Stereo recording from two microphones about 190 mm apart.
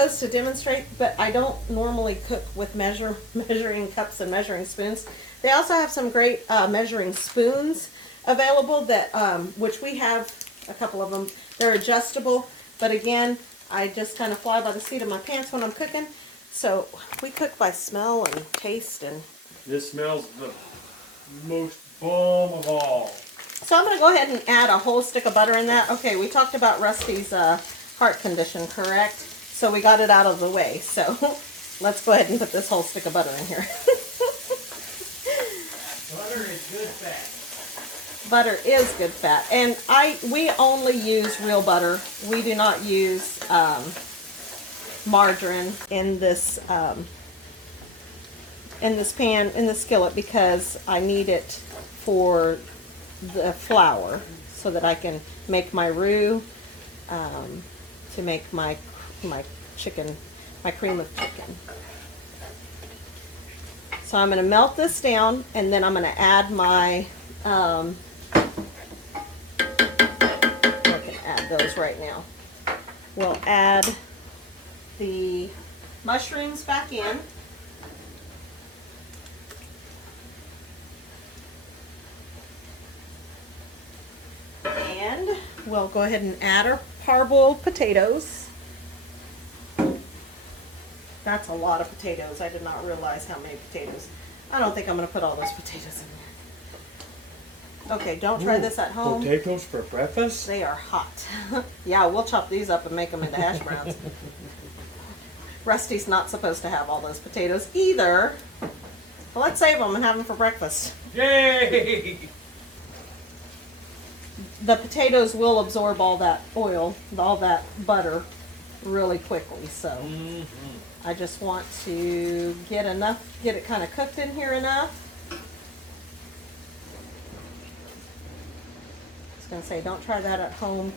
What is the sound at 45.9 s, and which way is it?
A woman's voice, 40° left (ahead or behind).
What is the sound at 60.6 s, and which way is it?
A woman's voice, 40° left (ahead or behind).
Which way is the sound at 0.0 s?
25° left (ahead or behind).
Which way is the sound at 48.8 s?
40° left (ahead or behind).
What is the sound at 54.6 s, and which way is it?
A woman's voice, 40° left (ahead or behind).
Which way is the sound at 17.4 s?
35° left (ahead or behind).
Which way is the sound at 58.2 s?
40° left (ahead or behind).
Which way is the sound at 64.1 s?
40° left (ahead or behind).